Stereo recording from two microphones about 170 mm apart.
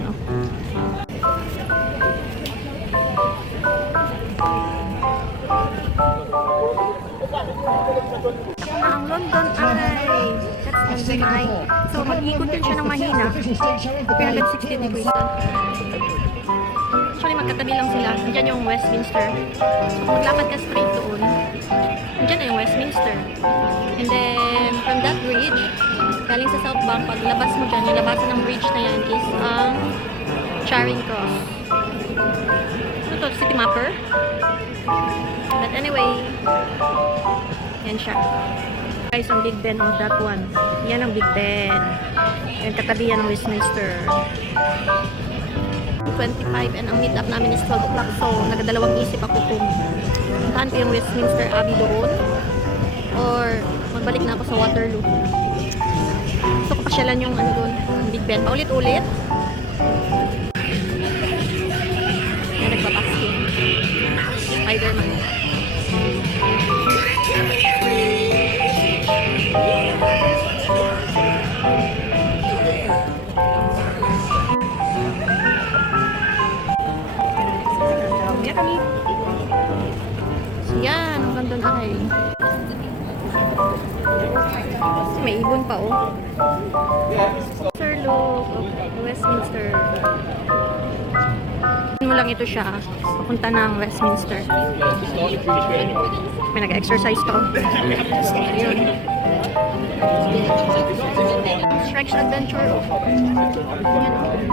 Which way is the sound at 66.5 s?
70° left (ahead or behind).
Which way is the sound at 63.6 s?
35° left (ahead or behind).